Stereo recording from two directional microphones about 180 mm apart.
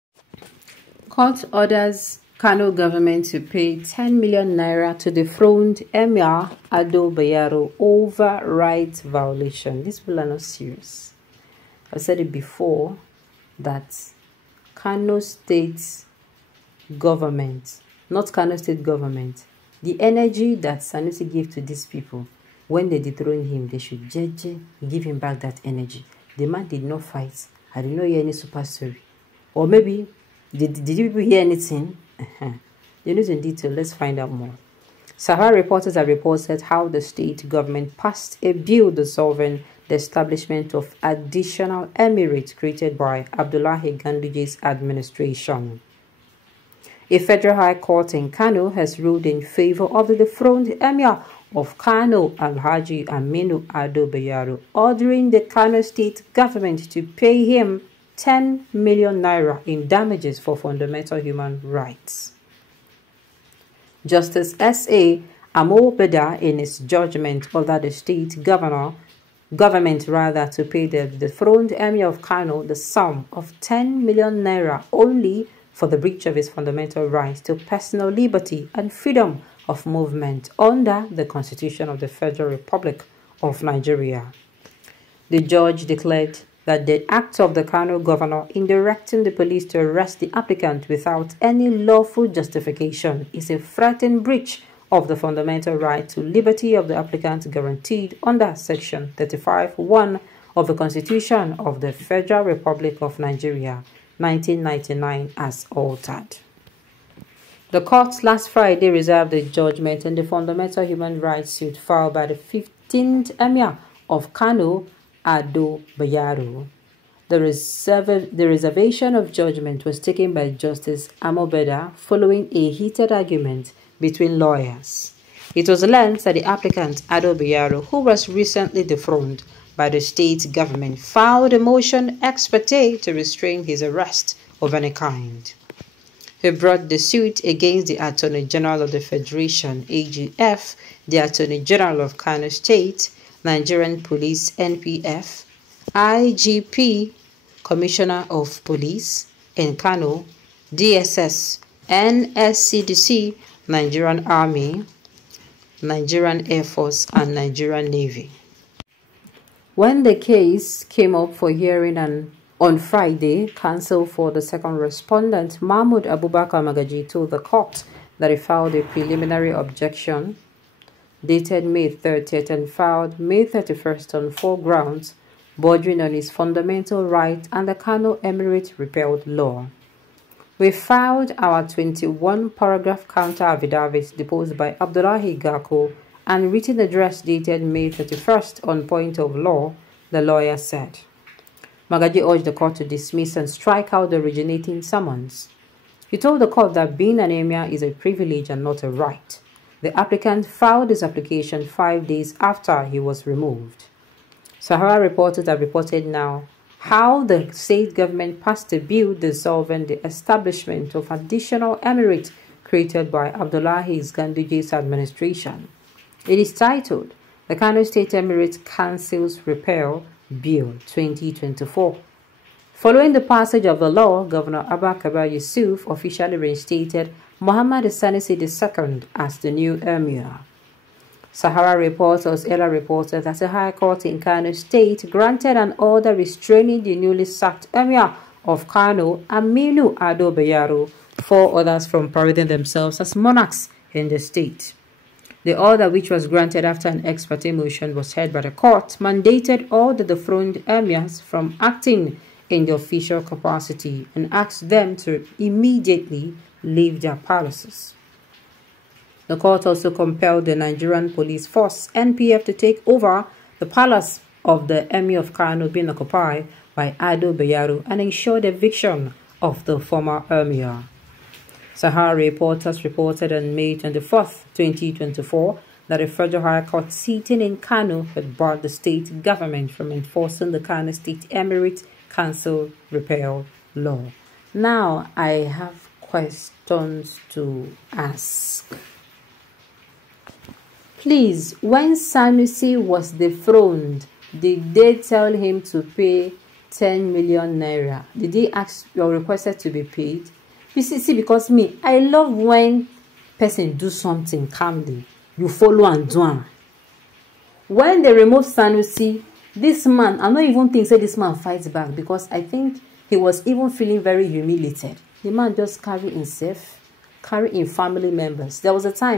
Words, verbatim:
Court orders Kano government to pay ten million naira to dethroned Emir Ado Bayero over rights violation. These people are not serious. I've said it before that Kano State government, not Kano State government, the energy that Sanusi gave to these people when they dethroned him, they should jeje give him back that energy. The man did not fight. I did not hear any super story. Or maybe, did, did you people hear anything? Uh-huh. The news in detail, let's find out more. Sahara reporters have reported how the state government passed a bill dissolving the establishment of additional emirates created by Abdullahi Ganduje's administration. A federal high court in Kano has ruled in favor of the dethroned emir of Kano, Alhaji Aminu Ado Bayero, ordering the Kano state government to pay him ten million naira in damages for fundamental human rights. Justice S A Amobeda, in his judgment, ordered the state governor, government rather, to pay the dethroned emir of Kano the sum of ten million naira only for the breach of his fundamental rights to personal liberty and freedom of movement under the Constitution of the Federal Republic of Nigeria. The judge declared that the act of the Kano governor in directing the police to arrest the applicant without any lawful justification is a threatened breach of the fundamental right to liberty of the applicant guaranteed under Section thirty-five one of the Constitution of the Federal Republic of Nigeria, nineteen ninety-nine, as altered. The court last Friday reserved the judgment in the fundamental human rights suit filed by the fifteenth Emir of Kano, Ado Bayero. The, reserv the reservation of judgment was taken by Justice Amobeda following a heated argument between lawyers. It was learned that the applicant, Ado Bayero, who was recently dethroned by the state government, filed a motion ex parte to restrain his arrest of any kind. He brought the suit against the Attorney General of the Federation, A G F, the Attorney General of Kano State, Nigerian Police, N P F, I G P, Commissioner of Police in Kano, D S S, N S C D C, Nigerian Army, Nigerian Air Force, and Nigerian Navy. When the case came up for hearing and on Friday, counsel for the second respondent, Mahmoud Abubakar Magaji, told the court that he filed a preliminary objection dated May thirtieth, and filed May thirty-first on four grounds bordering on his fundamental right and the Kano Emirate repealed law. We filed our twenty-one paragraph counter affidavit deposed by Abdullahi Gako and written address dated May thirty-first on point of law, the lawyer said. Magaji urged the court to dismiss and strike out the originating summons. He told the court that being an emir is a privilege and not a right. The applicant filed his application five days after he was removed. Sahara reporters have reported now how the state government passed a bill dissolving the establishment of additional emirates created by Abdullahi Ganduje's administration. It is titled The Kano State Emirates Council's Repeal Bill twenty twenty-four. Following the passage of the law, Governor Abba Kabir Yusuf officially reinstated Muhammad Sanusi the second as the new emir. Sahara reporters earlier reported that the High Court in Kano State granted an order restraining the newly sacked emir of Kano, Aminu Ado Bayero, four others from parading themselves as monarchs in the state. The order, which was granted after an ex parte motion was heard by the court, mandated all the dethroned emirs from acting in the official capacity and asked them to immediately leave their palaces. The court also compelled the Nigerian Police Force, N P F, to take over the palace of the Emir of Kano being occupied by Ado Bayero and ensure the eviction of the former emir. Sahara reporters reported on May twenty-fourth, twenty twenty-four, that a federal high court sitting in Kano had barred the state government from enforcing the Kano State Emirate Council repeal law. Now, I have questions to ask. Please, when Sanusi was dethroned, did they tell him to pay ten million naira? Did they ask or requested to be paid? You see, see, because me, I love when person do something calmly, you follow and do it. When they removed Sanusi, this man, I'm not even think say this man fights back, because I think he was even feeling very humiliated. The man just carry himself, carry in family members. There was a time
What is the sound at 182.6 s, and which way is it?
A woman's voice, 20° left (ahead or behind).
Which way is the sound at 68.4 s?
15° left (ahead or behind).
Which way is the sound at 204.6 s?
20° left (ahead or behind).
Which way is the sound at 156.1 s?
10° left (ahead or behind).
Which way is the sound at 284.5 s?
15° left (ahead or behind).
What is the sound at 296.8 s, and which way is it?
A woman's voice, 20° left (ahead or behind).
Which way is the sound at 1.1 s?
15° left (ahead or behind).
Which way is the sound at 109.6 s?
25° left (ahead or behind).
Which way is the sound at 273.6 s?
10° left (ahead or behind).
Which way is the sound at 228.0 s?
20° left (ahead or behind).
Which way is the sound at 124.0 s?
15° left (ahead or behind).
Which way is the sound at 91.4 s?
15° left (ahead or behind).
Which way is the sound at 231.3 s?
20° left (ahead or behind).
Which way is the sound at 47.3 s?
15° left (ahead or behind).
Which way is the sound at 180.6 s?
20° left (ahead or behind).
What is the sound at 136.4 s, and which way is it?
Speech, 10° left (ahead or behind).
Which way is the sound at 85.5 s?
15° left (ahead or behind).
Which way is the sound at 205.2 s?
20° left (ahead or behind).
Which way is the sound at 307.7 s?
15° left (ahead or behind).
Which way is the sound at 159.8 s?
25° left (ahead or behind).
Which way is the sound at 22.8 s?
15° left (ahead or behind).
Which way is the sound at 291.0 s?
20° left (ahead or behind).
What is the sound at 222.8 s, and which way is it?
Speech, 20° left (ahead or behind).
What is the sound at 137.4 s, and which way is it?
A woman's voice, 10° left (ahead or behind).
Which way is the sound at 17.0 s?
20° left (ahead or behind).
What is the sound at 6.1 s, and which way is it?
Speech, 25° left (ahead or behind).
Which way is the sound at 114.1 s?
30° left (ahead or behind).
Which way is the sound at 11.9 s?
20° left (ahead or behind).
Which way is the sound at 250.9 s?
20° left (ahead or behind).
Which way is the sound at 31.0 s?
5° left (ahead or behind).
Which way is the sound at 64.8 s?
20° left (ahead or behind).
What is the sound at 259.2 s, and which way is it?
Speech, 15° left (ahead or behind).